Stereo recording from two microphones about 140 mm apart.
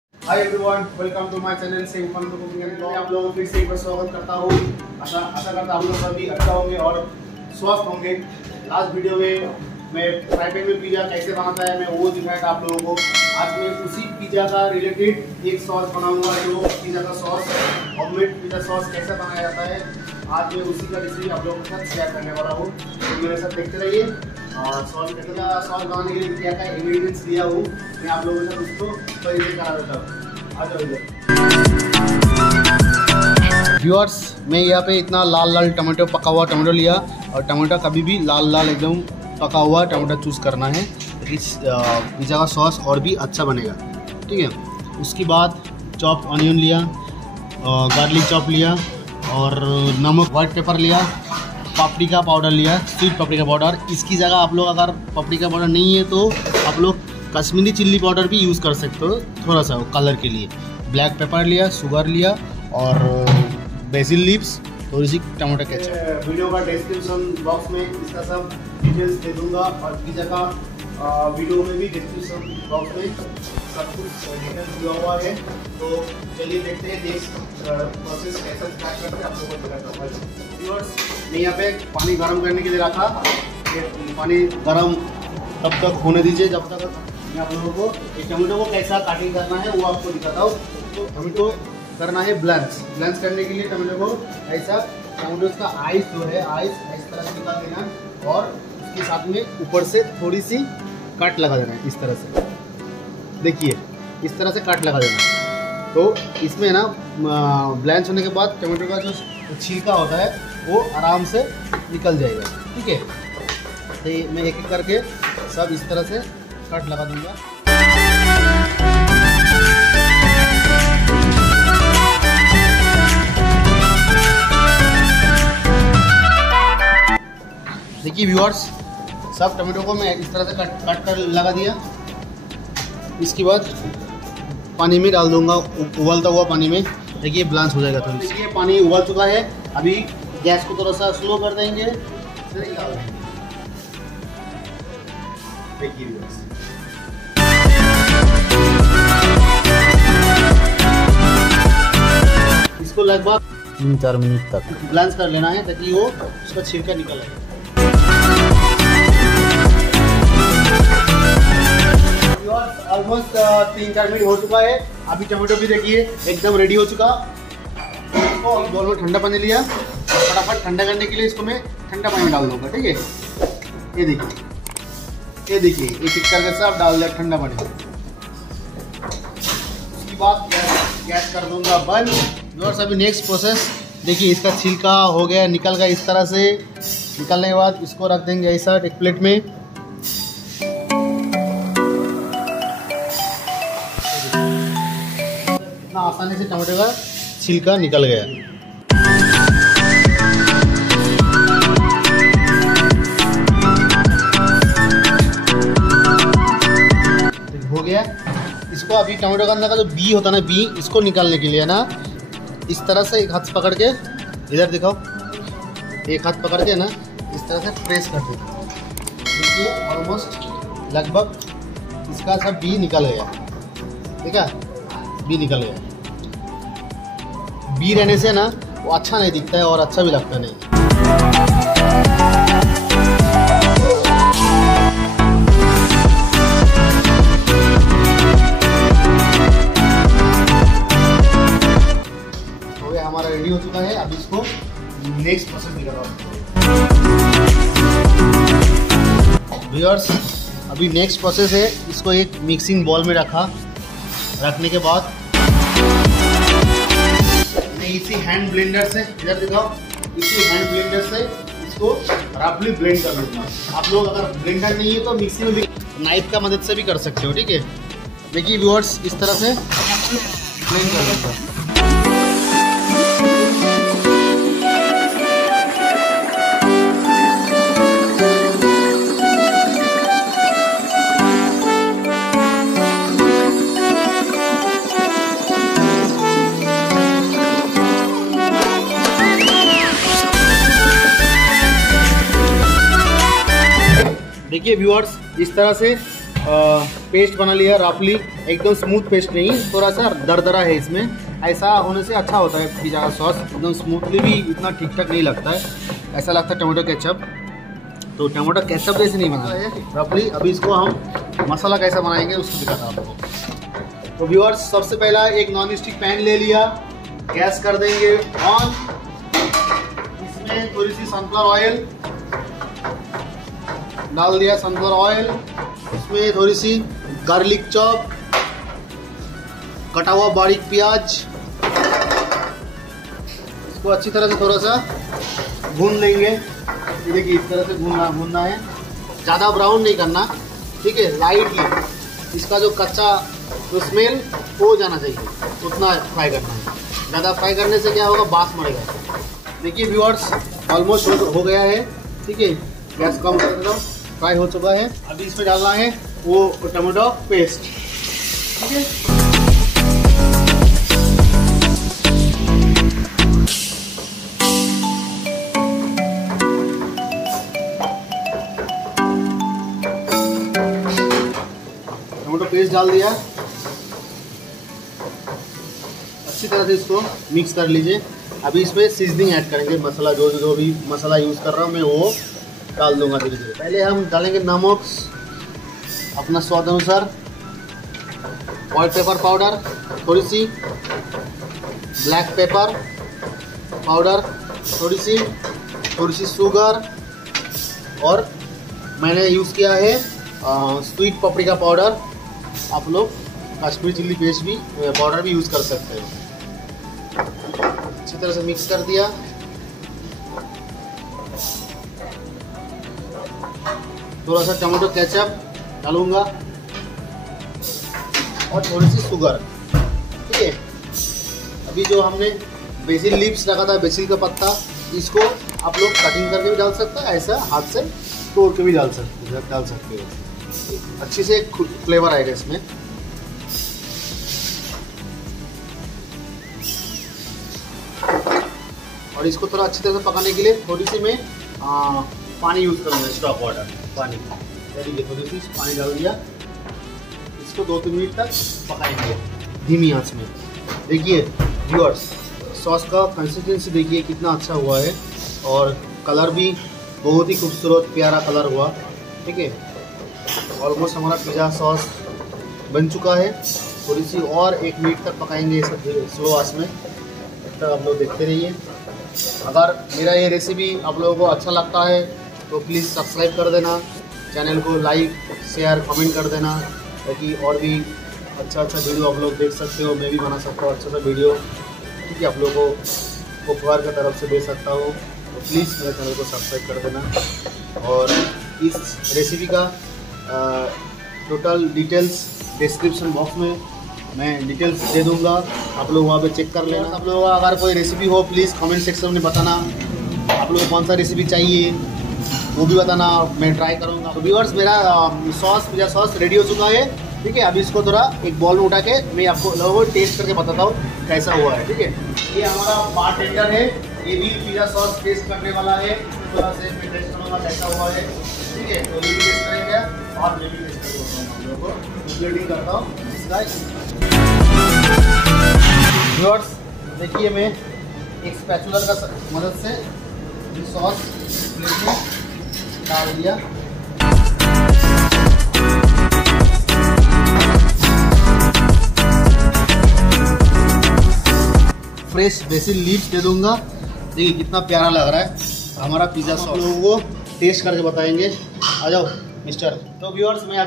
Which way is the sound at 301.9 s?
50° left (ahead or behind).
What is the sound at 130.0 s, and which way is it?
Speech, 50° left (ahead or behind).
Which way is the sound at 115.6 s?
Centre (ahead or behind).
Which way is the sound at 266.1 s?
55° left (ahead or behind).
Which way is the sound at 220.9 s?
50° left (ahead or behind).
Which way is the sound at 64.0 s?
50° left (ahead or behind).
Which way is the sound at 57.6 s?
45° left (ahead or behind).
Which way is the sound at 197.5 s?
60° left (ahead or behind).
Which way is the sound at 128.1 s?
40° left (ahead or behind).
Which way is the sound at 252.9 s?
35° left (ahead or behind).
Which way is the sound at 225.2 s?
60° left (ahead or behind).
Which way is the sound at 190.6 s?
5° right (ahead or behind).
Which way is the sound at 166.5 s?
50° right (ahead or behind).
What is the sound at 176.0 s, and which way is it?
Speech, centre (ahead or behind).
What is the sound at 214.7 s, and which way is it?
Speech, 50° left (ahead or behind).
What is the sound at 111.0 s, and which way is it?
Speech, 50° left (ahead or behind).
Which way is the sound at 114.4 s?
50° left (ahead or behind).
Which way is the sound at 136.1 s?
45° left (ahead or behind).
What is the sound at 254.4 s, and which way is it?
Speech, 50° left (ahead or behind).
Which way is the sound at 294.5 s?
60° left (ahead or behind).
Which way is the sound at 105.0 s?
Centre (ahead or behind).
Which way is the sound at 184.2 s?
45° left (ahead or behind).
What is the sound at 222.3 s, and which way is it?
Speech, 45° left (ahead or behind).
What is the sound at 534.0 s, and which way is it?
Music, centre (ahead or behind).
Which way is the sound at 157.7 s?
Centre (ahead or behind).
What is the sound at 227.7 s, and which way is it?
Speech, 45° left (ahead or behind).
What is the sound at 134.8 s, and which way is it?
Speech, 45° left (ahead or behind).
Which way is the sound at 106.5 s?
45° left (ahead or behind).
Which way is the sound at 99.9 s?
55° left (ahead or behind).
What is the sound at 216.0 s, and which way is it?
Speech, 60° left (ahead or behind).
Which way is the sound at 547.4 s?
45° left (ahead or behind).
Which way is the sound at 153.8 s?
Centre (ahead or behind).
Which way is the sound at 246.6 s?
Centre (ahead or behind).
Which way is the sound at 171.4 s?
15° right (ahead or behind).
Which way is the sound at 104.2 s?
45° left (ahead or behind).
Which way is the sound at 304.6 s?
50° left (ahead or behind).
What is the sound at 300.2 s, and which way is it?
Speech, 50° left (ahead or behind).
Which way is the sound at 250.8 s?
35° left (ahead or behind).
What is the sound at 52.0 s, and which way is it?
A man's voice, 45° left (ahead or behind).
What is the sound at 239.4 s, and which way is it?
Music, centre (ahead or behind).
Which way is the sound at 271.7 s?
Centre (ahead or behind).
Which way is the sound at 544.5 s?
45° left (ahead or behind).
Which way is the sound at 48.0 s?
50° left (ahead or behind).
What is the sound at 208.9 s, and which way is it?
Speech, 50° left (ahead or behind).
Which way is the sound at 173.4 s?
Centre (ahead or behind).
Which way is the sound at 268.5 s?
40° left (ahead or behind).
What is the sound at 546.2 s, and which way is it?
Speech, centre (ahead or behind).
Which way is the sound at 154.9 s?
35° right (ahead or behind).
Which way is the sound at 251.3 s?
25° left (ahead or behind).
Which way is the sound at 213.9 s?
20° left (ahead or behind).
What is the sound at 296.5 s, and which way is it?
Music, 80° left.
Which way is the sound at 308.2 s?
35° left (ahead or behind).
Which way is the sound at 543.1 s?
30° left (ahead or behind).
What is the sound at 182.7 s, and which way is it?
A man's voice, 60° left (ahead or behind).